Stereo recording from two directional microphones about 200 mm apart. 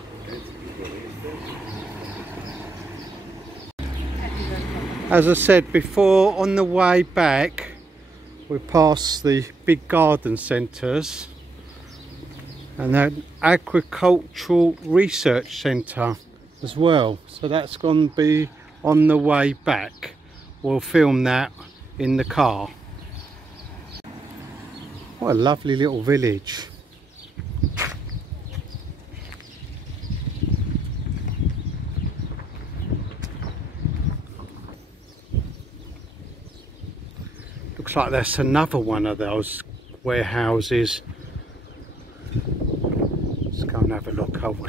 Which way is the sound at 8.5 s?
15° right (ahead or behind).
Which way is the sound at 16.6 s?
25° right (ahead or behind).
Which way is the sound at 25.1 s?
20° right (ahead or behind).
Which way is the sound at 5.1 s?
10° right (ahead or behind).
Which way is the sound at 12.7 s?
10° right (ahead or behind).